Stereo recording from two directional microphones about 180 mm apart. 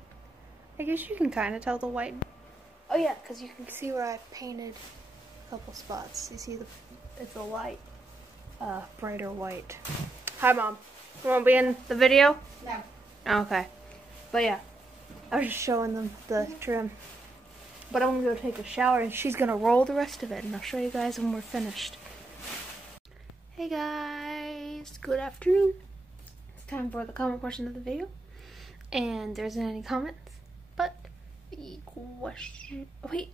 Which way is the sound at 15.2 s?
5° right (ahead or behind).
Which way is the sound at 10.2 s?
10° right (ahead or behind).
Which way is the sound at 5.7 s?
20° right (ahead or behind).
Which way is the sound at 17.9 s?
Centre (ahead or behind).